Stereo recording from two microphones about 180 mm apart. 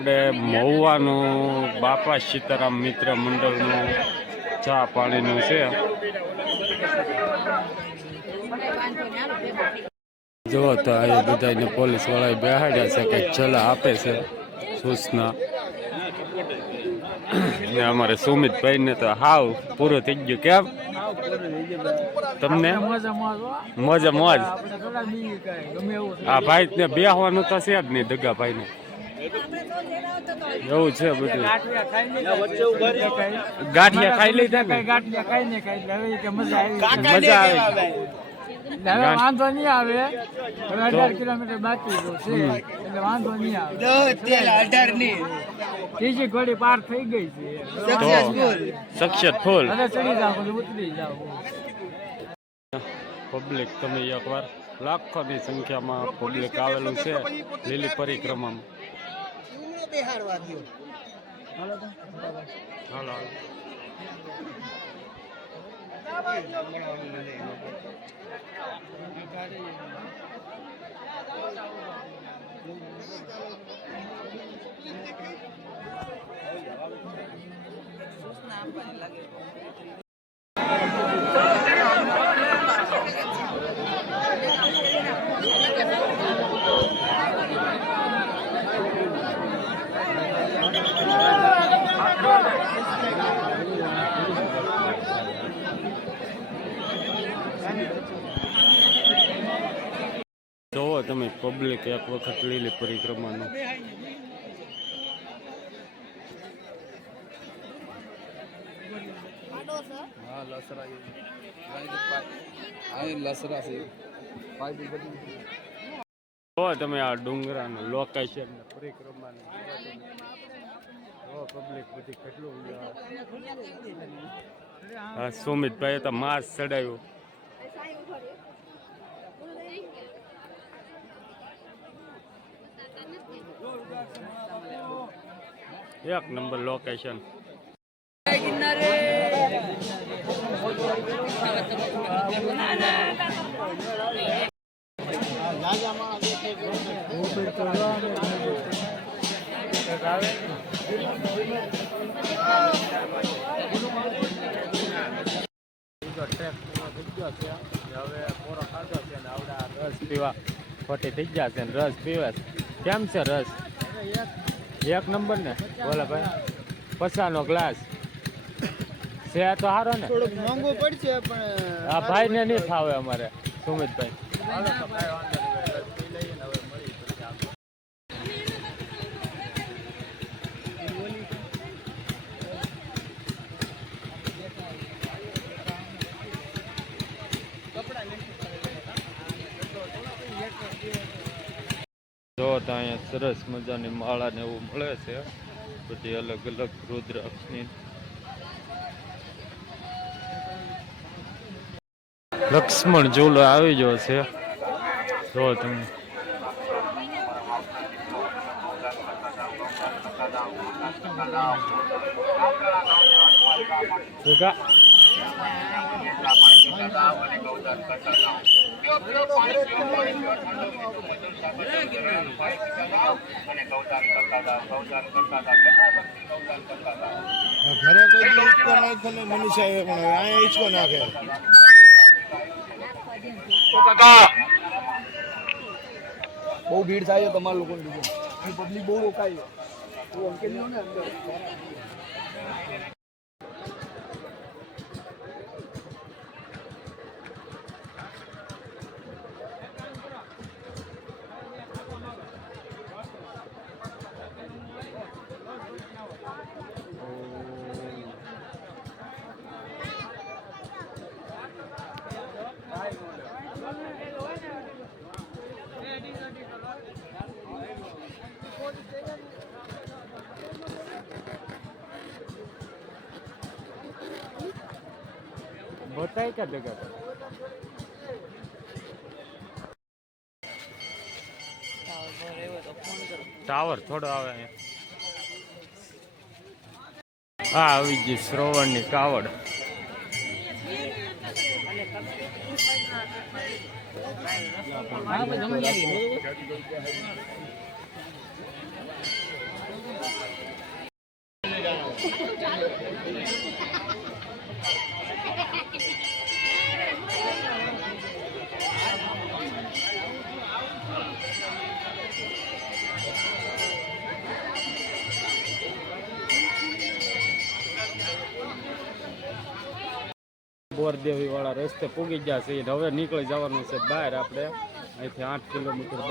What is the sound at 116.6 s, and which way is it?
A man's voice, 5° right (ahead or behind).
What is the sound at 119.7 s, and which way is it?
Speech, 25° left (ahead or behind).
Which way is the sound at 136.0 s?
5° left (ahead or behind).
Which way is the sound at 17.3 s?
Centre (ahead or behind).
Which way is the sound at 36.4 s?
35° right (ahead or behind).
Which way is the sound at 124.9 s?
5° left (ahead or behind).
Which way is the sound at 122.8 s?
60° right (ahead or behind).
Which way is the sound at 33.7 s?
Centre (ahead or behind).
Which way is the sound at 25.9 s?
Centre (ahead or behind).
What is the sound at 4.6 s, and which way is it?
Speech, 10° left (ahead or behind).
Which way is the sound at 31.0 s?
10° left (ahead or behind).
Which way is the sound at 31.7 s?
20° left (ahead or behind).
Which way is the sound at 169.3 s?
5° right (ahead or behind).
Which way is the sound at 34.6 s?
10° right (ahead or behind).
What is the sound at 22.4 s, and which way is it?
Speech, centre (ahead or behind).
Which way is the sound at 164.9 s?
5° left (ahead or behind).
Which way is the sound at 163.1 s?
Centre (ahead or behind).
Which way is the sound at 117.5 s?
20° right (ahead or behind).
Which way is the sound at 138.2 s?
10° right (ahead or behind).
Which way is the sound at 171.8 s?
5° right (ahead or behind).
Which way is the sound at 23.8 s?
10° left (ahead or behind).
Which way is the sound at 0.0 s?
10° left (ahead or behind).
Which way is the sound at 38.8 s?
Centre (ahead or behind).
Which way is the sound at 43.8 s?
40° right (ahead or behind).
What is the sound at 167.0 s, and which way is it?
A man's voice, centre (ahead or behind).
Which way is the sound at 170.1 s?
45° right (ahead or behind).